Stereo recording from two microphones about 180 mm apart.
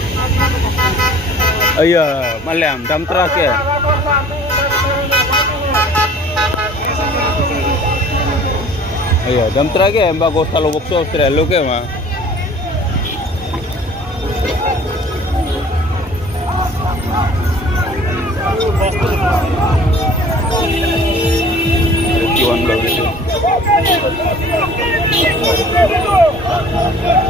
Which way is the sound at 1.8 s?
15° left (ahead or behind).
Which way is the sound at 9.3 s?
25° left (ahead or behind).